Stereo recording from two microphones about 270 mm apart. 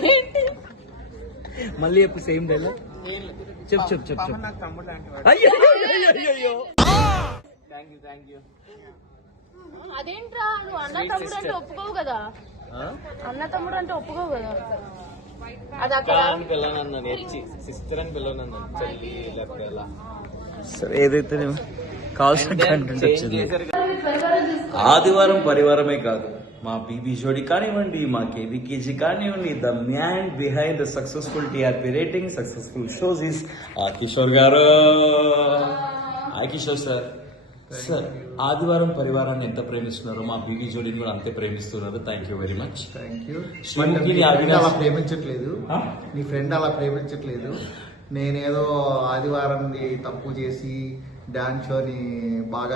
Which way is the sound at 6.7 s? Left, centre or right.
Centre.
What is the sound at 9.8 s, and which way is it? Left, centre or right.
A woman's voice, right.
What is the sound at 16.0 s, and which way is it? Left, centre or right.
Speech, left.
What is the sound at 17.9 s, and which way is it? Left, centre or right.
A man's voice, left.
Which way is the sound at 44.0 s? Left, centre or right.
Centre.